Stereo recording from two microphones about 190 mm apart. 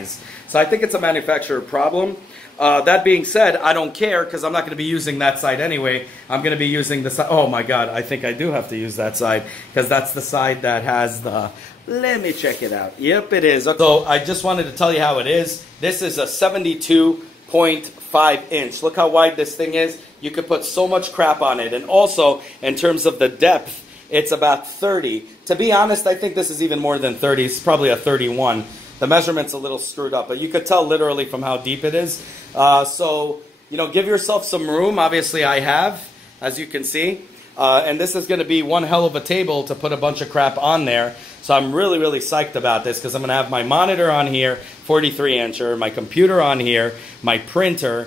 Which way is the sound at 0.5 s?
10° left (ahead or behind).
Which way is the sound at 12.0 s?
70° left (ahead or behind).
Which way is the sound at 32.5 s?
15° right (ahead or behind).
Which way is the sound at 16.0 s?
Centre (ahead or behind).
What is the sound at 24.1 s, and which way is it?
Speech, 15° right (ahead or behind).